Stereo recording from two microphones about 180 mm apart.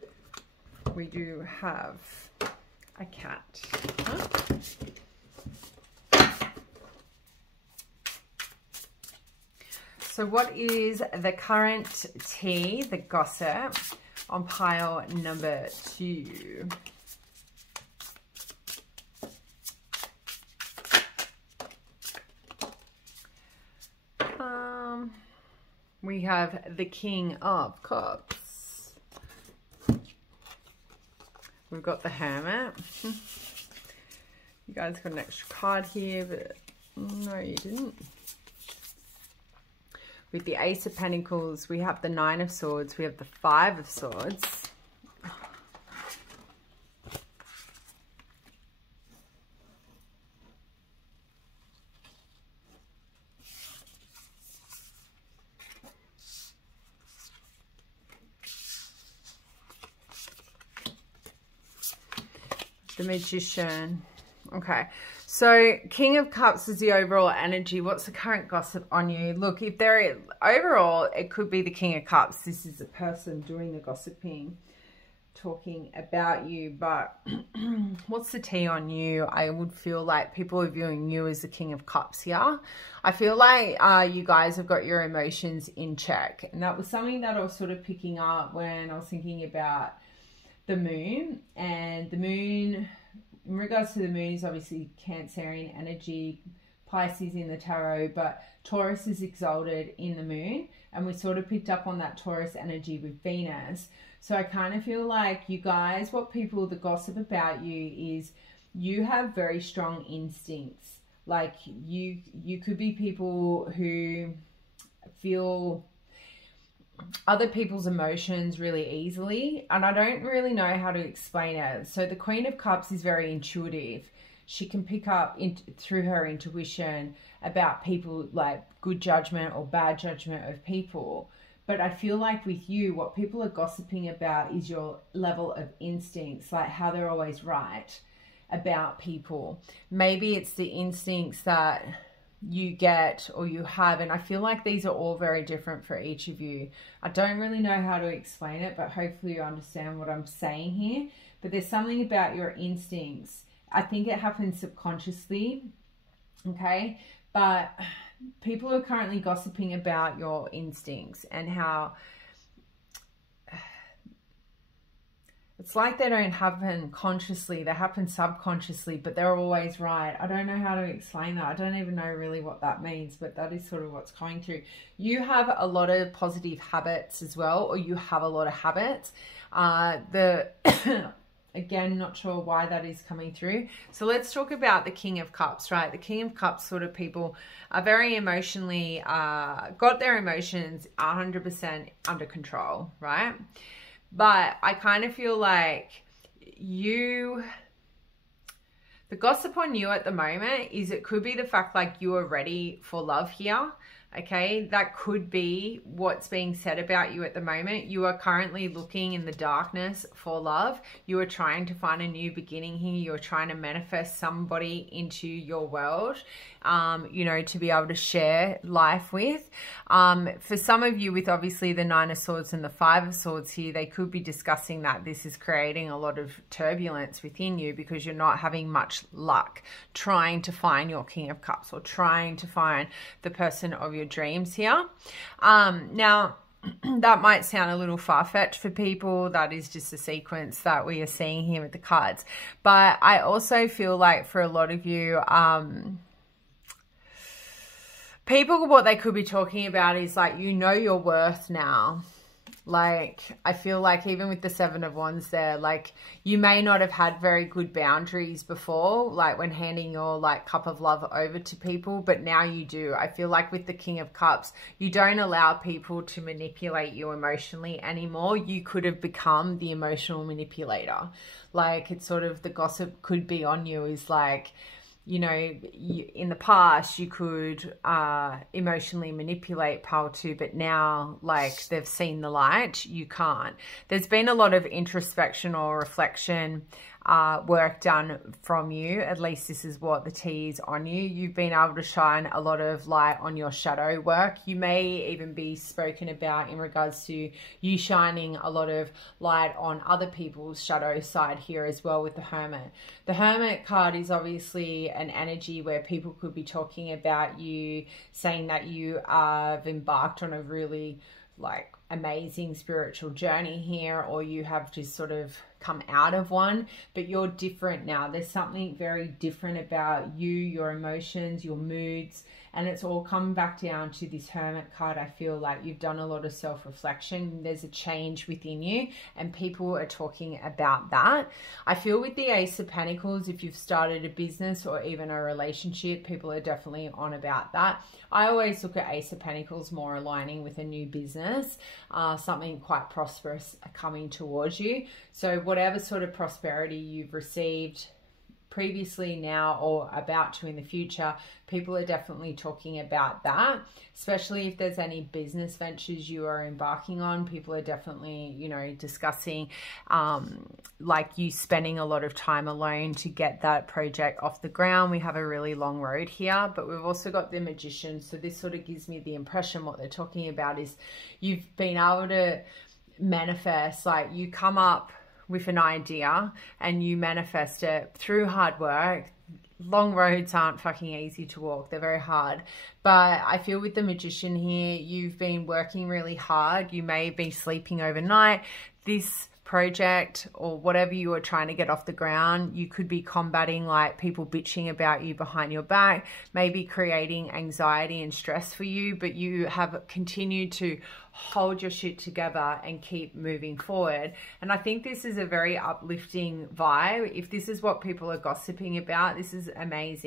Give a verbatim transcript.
we do have a cat. Huh? So what is the current tea, the gossip, on pile number two? Um, we have the King of Cups. We've got the Hermit. You guys got an extra card here, but no, you didn't. With the Ace of Pentacles, we have the Nine of Swords, we have the Five of Swords. The Magician. Okay. So King of Cups is the overall energy. What's the current gossip on you? Look, if there overall, it could be the King of Cups. This is the person doing the gossiping, talking about you. But what's the tea on you? I would feel like people are viewing you as the King of Cups here. I feel like uh, you guys have got your emotions in check. And that was something that I was sort of picking up when I was thinking about the moon. And the moon... in regards to the moon is obviously Cancerian energy, Pisces in the tarot, but Taurus is exalted in the moon. And we sort of picked up on that Taurus energy with Venus. So I kind of feel like you guys, what people, the gossip about you is you have very strong instincts. Like you, you could be people who feel other people's emotions really easily, and I don't really know how to explain it. So the Queen of Cups is very intuitive. She can pick up in, through her intuition about people, like good judgment or bad judgment of people. But I feel like with you, what people are gossiping about is your level of instincts, like how they're always right about people. Maybe it's the instincts that you get or you have, and I feel like these are all very different for each of you. I don't really know how to explain it, but hopefully you understand what I'm saying here. But there's something about your instincts. I think it happens subconsciously, okay? But people are currently gossiping about your instincts and how it's like they don't happen consciously, they happen subconsciously, but they're always right. I don't know how to explain that. I don't even know really what that means, but that is sort of what's going through. You have a lot of positive habits as well, or you have a lot of habits. Uh, the again, not sure why that is coming through. So let's talk about the King of Cups, right? The King of Cups sort of people are very emotionally, uh, got their emotions one hundred percent under control, right? But I kind of feel like you, the gossip on you at the moment is it could be the fact like you are ready for love here. Okay, that could be what's being said about you at the moment. You are currently looking in the darkness for love. You are trying to find a new beginning here. You're trying to manifest somebody into your world, um, you know, to be able to share life with. Um, for some of you with obviously the Nine of Swords and the Five of Swords here, they could be discussing that this is creating a lot of turbulence within you because you're not having much luck trying to find your King of Cups or trying to find the person of your dreams here. Um, now, that might sound a little far-fetched for people. That is just a sequence that we are seeing here with the cards. But I also feel like for a lot of you, um, people, what they could be talking about is like, you know your worth now. Like, I feel like even with the Seven of Wands there, like you may not have had very good boundaries before, like when handing your like cup of love over to people, but now you do. I feel like with the King of Cups, you don't allow people to manipulate you emotionally anymore. You could have become the emotional manipulator. Like, it's sort of the gossip could be on you is like, you know, you, in the past you could uh, emotionally manipulate Pile two, but now like they've seen the light, you can't. There's been a lot of introspection or reflection uh, work done from you. At least this is what the T is on you. You've been able to shine a lot of light on your shadow work. You may even be spoken about in regards to you shining a lot of light on other people's shadow side here as well with the Hermit. The Hermit card is obviously an energy where people could be talking about you, saying that you have embarked on a really like amazing spiritual journey here, or you have just sort of come out of one, but you're different now. There's something very different about you, your emotions, your moods, and it's all come back down to this Hermit card. I feel like you've done a lot of self-reflection. There's a change within you and people are talking about that. I feel with the Ace of Pentacles, if you've started a business or even a relationship, people are definitely on about that. I always look at Ace of Pentacles more aligning with a new business, uh, something quite prosperous coming towards you. So whatever sort of prosperity you've received previously, now, or about to in the future, people are definitely talking about that. Especially if there's any business ventures you are embarking on, people are definitely, you know, discussing um, like you spending a lot of time alone to get that project off the ground. We have a really long road here, but we've also got the Magician. So this sort of gives me the impression what they're talking about is you've been able to manifest, like you come up with an idea and you manifest it through hard work. Long roads aren't fucking easy to walk. They're very hard. But I feel with the Magician here, you've been working really hard. You may be sleeping overnight. This project or whatever you are trying to get off the ground, you could be combating like people bitching about you behind your back, maybe creating anxiety and stress for you, but you have continued to hold your shit together and keep moving forward. And I think this is a very uplifting vibe. If this is what people are gossiping about, this is amazing.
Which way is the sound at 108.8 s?
30° left (ahead or behind).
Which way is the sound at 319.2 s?
30° left (ahead or behind).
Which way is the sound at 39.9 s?
20° left (ahead or behind).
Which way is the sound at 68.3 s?
10° left (ahead or behind).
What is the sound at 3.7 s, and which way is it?
Speech, 20° left (ahead or behind).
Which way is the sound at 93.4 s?
35° left (ahead or behind).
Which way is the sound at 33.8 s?
15° left (ahead or behind).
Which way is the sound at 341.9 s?
25° left (ahead or behind).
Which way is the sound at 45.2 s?
15° left (ahead or behind).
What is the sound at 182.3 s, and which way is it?
Speech, 25° left (ahead or behind).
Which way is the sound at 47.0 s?
20° left (ahead or behind).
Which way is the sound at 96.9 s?
35° left (ahead or behind).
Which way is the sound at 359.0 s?
10° left (ahead or behind).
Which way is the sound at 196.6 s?
5° left (ahead or behind).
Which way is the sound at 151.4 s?
30° left (ahead or behind).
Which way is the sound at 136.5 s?
40° left (ahead or behind).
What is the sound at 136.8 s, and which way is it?
A woman's voice, 35° left (ahead or behind).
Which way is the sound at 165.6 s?
20° left (ahead or behind).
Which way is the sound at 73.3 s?
20° left (ahead or behind).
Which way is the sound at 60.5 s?
10° left (ahead or behind).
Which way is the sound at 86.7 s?
35° left (ahead or behind).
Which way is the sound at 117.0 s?
25° left (ahead or behind).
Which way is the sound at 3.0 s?
5° left (ahead or behind).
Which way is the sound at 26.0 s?
10° left (ahead or behind).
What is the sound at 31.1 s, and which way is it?
Speech, 15° left (ahead or behind).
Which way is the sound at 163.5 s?
15° left (ahead or behind).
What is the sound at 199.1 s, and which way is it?
Speech, 5° left (ahead or behind).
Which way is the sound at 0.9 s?
15° left (ahead or behind).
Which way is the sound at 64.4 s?
15° left (ahead or behind).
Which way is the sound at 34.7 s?
10° left (ahead or behind).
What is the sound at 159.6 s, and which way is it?
Speech, 25° left (ahead or behind).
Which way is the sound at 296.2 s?
30° left (ahead or behind).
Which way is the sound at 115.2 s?
30° left (ahead or behind).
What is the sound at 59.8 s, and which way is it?
Shuffling cards, 15° left (ahead or behind).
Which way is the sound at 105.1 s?
35° left (ahead or behind).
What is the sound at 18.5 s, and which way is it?
Typewriter, 10° left (ahead or behind).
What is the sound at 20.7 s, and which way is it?
Shuffling cards, 15° left (ahead or behind).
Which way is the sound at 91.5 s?
30° left (ahead or behind).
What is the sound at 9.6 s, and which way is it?
Speech, 15° left (ahead or behind).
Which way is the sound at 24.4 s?
10° left (ahead or behind).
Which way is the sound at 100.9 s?
35° left (ahead or behind).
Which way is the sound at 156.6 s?
30° left (ahead or behind).